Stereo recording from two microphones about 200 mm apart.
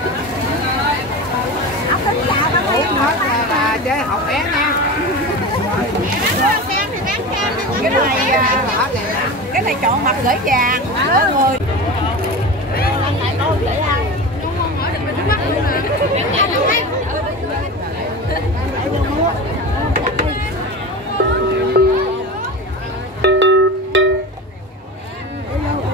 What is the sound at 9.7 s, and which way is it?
A woman's voice, 45° right (ahead or behind).